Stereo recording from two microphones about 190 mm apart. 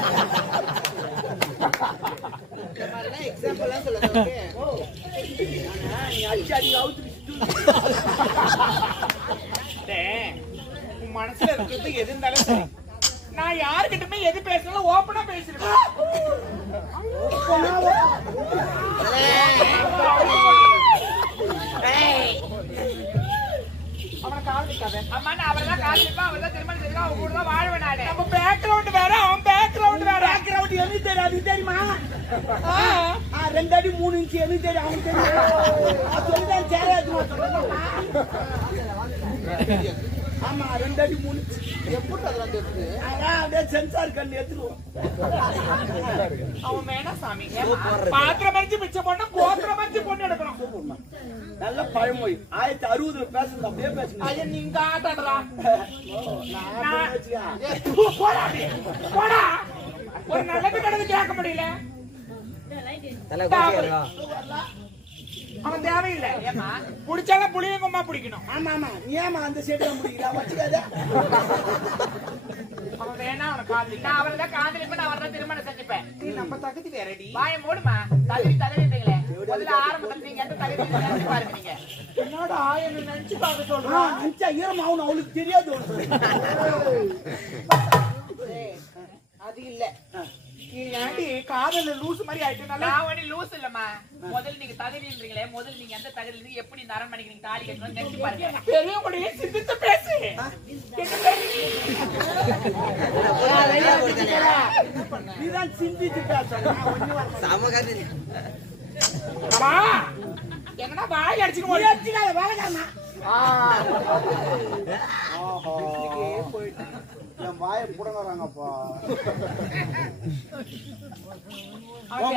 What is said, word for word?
இந்த மாதிரிலாம் எக்ஸாம்பிள்லாம் சொல்ல நீ அடிச்சாடி அவுத்து உன் மனசுல இருக்கிறது எது இருந்தாலும் சரி, நான் யாருக்கிட்டுமே எது பேசணும் ஓப்பனா பேசிருக்கேன். அவனை காதலிக்காத. அம்மா நான் அவரை தான் காதலிப்பா, அவர் தான் திருமணம் செய்யலாம், அவங்க கூட தான் வாழ்வேன் நானு. நம்ம பேக்ரவுண்ட் வேற, அவன் பேக்ரவுண்ட் வேற. பேக்ரவுண்ட் எனக்கு தெரியாது, தெரியுமா? ரெண்டு அடி மூணு இன்ச்சு எனக்கு தெரியும், அவனுக்கு தெரியும். சொல்லிதான் சேராதுமா சொல்லுங்க. ஆமா ரெண்டு அடி மூணு எப்படி அதெல்லாம் எடுத்து அப்படியே சென்சார் கண்ணு எடுத்துருவோம். அவன் வேணா சாமி பாத்திரம் மறிச்சு மிச்சம் போனா கோத்திரம் மறிச்சு பொண்ணு எடுக்கணும். நல்ல பழமொழி ஆயிரத்தி அறுபதுல பேசுறது அப்படியே பேசணும். ஐயா நீங்க ஆட்டாடுறா போடா ஒரு நல்லது கிடந்து கேட்க முடியல. அவன் தேவையில்லை. புடிச்சாலும் புளியங்கம்மா பிடிக்கணும். ஆமா ஆமா ஏமா அந்த சைடு தான் பிடிக்கிறா வச்சுக்காத. அவன் வேணா அவனை காதலி, நான் அவரை தான் காதலிப்பேன், நான் அவரை தான் திருமணம் செஞ்சுப்பேன். நீ நம்ம தகுதி வேறடி. வாய மூடுமா தகுதி தகுதிங்களே. முதல்ல ஆரம்பத்துல நீங்க எந்த தகுதி நினைச்சு பாருங்க. நீங்க என்னோட ஆயன் நினைச்சு பார்க்க சொல்றான். நினைச்சா ஈரம் அவனு அவளுக்கு தெரியாது. அது இல்ல நீ காதல லூசு மாதிரி ஆயிட்டு. நான் ஒண்ணு லூசு இல்லம்மா. முதல்ல நீங்க தகுதின்றீங்களே, முதல்ல நீங்க எந்த தகுதி எப்படி இந்த அரண்மனைக்கு நீங்க தாலி கட்டணும் நினைச்சு பாருங்க. பெரியவங்களுடைய சிந்தித்து பேசு. நீதான் சிந்தித்து பேச எங்கன்னா வாய் அடிச்சுக்க வேலைக்காரனா போயிட்டு என் வாயை புடங்குறாங்கப்பா.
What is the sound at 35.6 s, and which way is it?
Speech, 40° right (ahead or behind).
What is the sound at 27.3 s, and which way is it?
Vehicle, 5° left (ahead or behind).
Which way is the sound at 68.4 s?
15° right (ahead or behind).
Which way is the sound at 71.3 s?
35° left (ahead or behind).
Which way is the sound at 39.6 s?
40° right (ahead or behind).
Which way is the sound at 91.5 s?
Centre (ahead or behind).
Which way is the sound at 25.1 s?
5° left (ahead or behind).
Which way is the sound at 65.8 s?
5° left (ahead or behind).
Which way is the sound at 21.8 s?
60° left (ahead or behind).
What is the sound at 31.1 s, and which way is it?
Speech, 10° right (ahead or behind).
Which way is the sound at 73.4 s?
5° left (ahead or behind).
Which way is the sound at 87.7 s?
Centre (ahead or behind).